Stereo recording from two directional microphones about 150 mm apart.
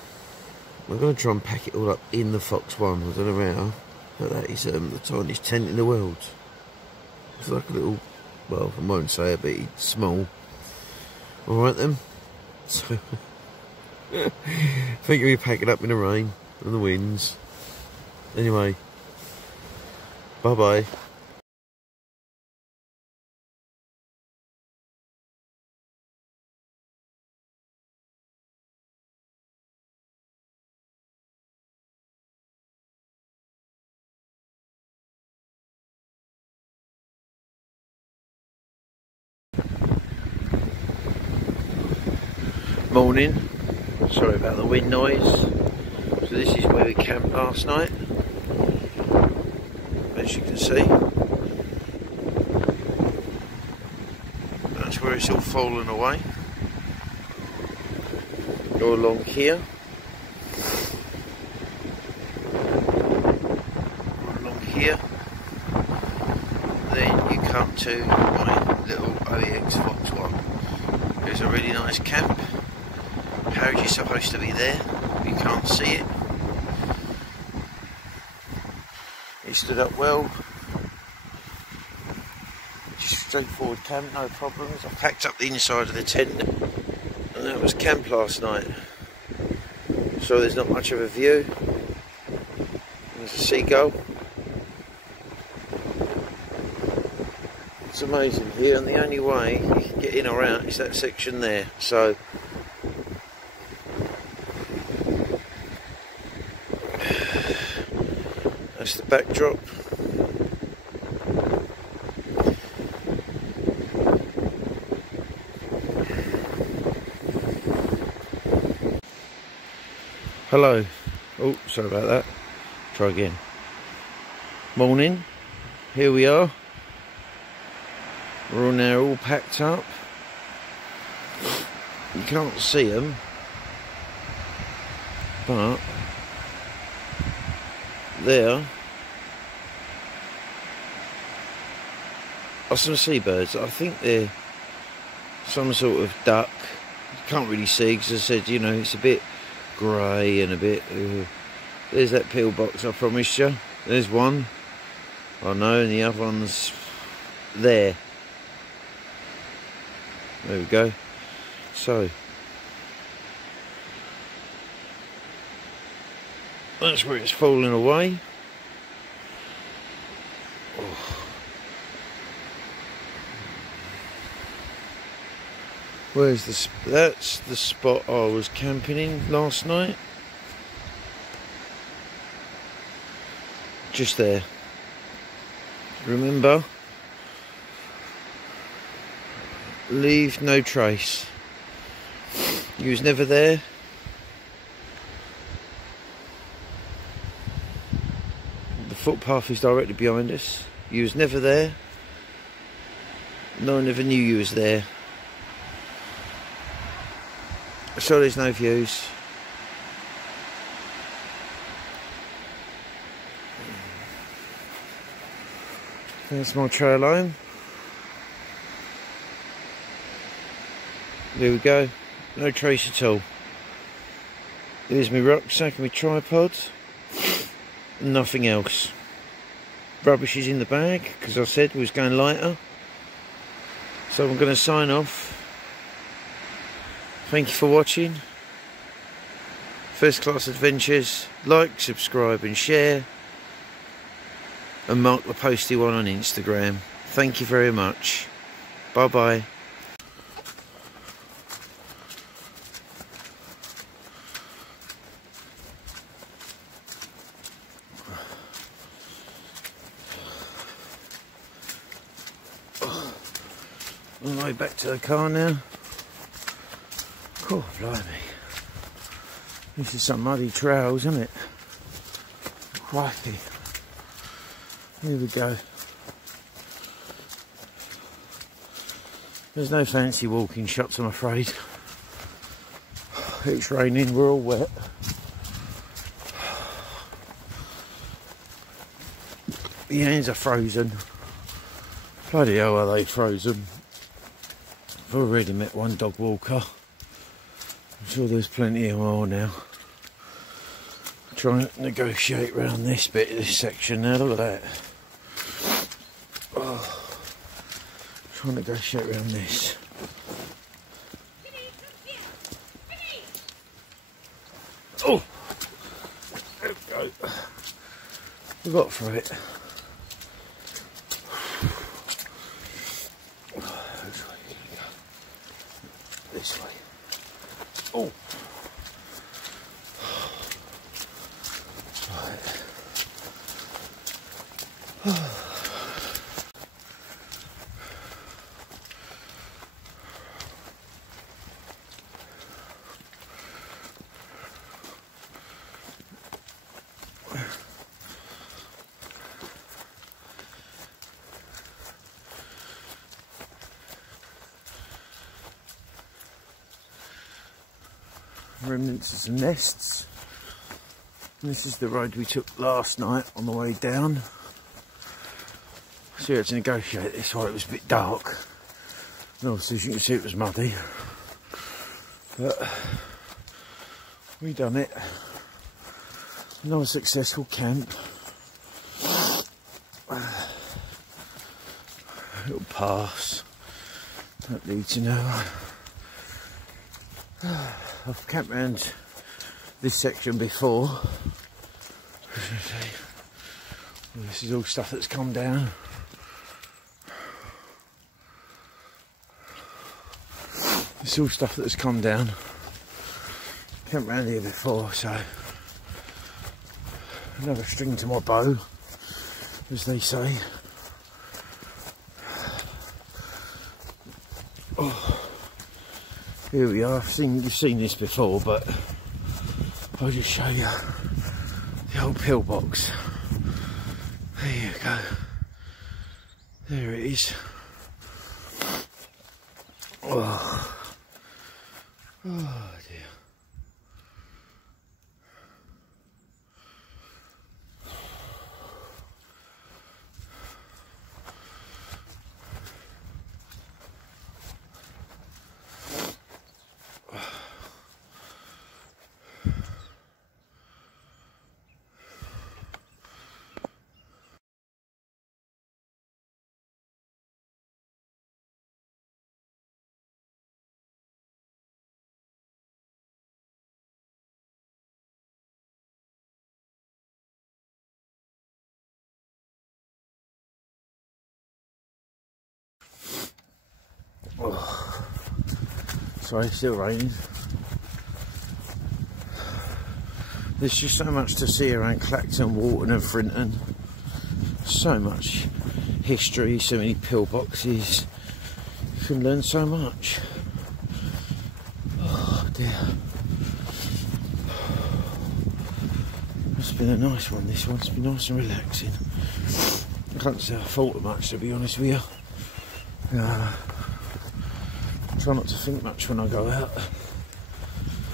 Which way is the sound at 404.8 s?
5° left (ahead or behind).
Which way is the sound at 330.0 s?
60° right (ahead or behind).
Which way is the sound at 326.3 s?
25° left (ahead or behind).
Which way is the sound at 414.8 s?
45° left (ahead or behind).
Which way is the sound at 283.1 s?
20° right (ahead or behind).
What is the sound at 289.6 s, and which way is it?
Speech, 15° right (ahead or behind).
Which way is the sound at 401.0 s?
5° right (ahead or behind).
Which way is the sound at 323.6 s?
15° left (ahead or behind).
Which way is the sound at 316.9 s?
30° left (ahead or behind).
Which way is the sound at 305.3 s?
10° right (ahead or behind).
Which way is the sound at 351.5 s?
20° left (ahead or behind).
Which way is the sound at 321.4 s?
10° right (ahead or behind).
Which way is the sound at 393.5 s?
Centre (ahead or behind).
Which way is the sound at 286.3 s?
15° right (ahead or behind).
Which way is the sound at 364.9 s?
15° left (ahead or behind).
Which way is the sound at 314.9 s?
15° right (ahead or behind).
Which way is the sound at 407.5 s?
20° left (ahead or behind).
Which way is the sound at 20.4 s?
10° left (ahead or behind).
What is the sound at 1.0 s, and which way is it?
Speech, 5° left (ahead or behind).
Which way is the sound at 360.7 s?
15° left (ahead or behind).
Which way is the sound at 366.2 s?
10° right (ahead or behind).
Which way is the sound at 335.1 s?
20° right (ahead or behind).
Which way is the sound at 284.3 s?
20° left (ahead or behind).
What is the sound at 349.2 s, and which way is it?
Run, 10° left (ahead or behind).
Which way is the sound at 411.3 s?
20° left (ahead or behind).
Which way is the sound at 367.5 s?
5° left (ahead or behind).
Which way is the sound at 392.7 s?
Centre (ahead or behind).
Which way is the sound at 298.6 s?
5° right (ahead or behind).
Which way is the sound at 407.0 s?
5° left (ahead or behind).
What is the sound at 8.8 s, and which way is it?
Speech, 10° left (ahead or behind).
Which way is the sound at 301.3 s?
15° right (ahead or behind).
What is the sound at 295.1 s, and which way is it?
Speech, 40° left (ahead or behind).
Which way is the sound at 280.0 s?
15° left (ahead or behind).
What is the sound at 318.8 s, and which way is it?
Speech, 5° left (ahead or behind).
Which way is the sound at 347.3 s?
15° right (ahead or behind).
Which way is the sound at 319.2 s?
25° left (ahead or behind).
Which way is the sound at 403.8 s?
20° left (ahead or behind).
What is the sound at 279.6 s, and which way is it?
Speech, 35° left (ahead or behind).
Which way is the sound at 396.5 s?
Centre (ahead or behind).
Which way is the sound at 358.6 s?
15° left (ahead or behind).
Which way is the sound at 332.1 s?
25° right (ahead or behind).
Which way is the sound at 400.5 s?
20° right (ahead or behind).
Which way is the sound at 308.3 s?
25° right (ahead or behind).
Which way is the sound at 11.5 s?
10° left (ahead or behind).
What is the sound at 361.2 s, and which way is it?
Speech, 15° left (ahead or behind).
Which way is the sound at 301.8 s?
Centre (ahead or behind).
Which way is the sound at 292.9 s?
35° left (ahead or behind).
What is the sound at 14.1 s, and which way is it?
Speech, 10° left (ahead or behind).